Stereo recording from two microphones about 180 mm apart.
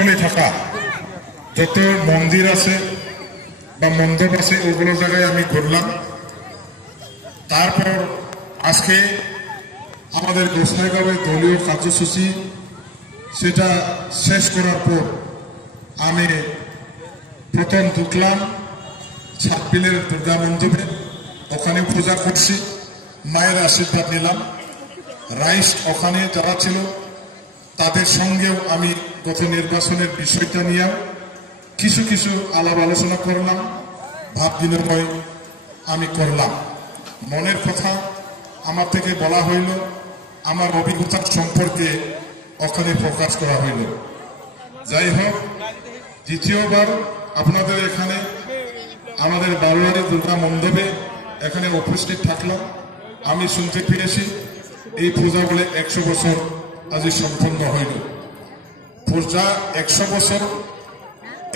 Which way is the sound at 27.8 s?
60° right (ahead or behind).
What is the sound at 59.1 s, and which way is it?
A man's voice, 60° right (ahead or behind).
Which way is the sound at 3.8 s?
70° right (ahead or behind).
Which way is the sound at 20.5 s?
65° right (ahead or behind).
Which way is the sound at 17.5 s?
70° right (ahead or behind).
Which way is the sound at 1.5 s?
75° right (ahead or behind).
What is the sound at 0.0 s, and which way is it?
A man's voice, 70° right (ahead or behind).